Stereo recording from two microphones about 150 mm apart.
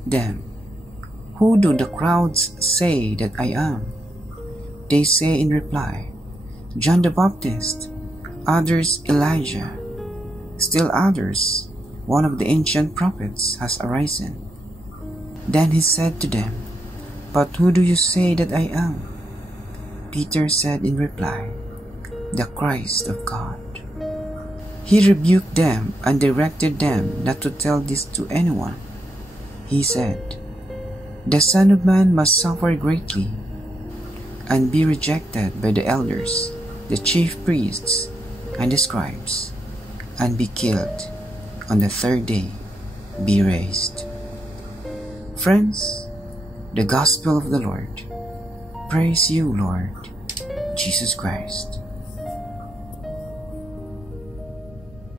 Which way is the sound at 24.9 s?
5° left (ahead or behind).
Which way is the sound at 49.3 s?
Centre (ahead or behind).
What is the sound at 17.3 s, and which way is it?
Speech, centre (ahead or behind).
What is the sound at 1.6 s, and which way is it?
Speech, 5° left (ahead or behind).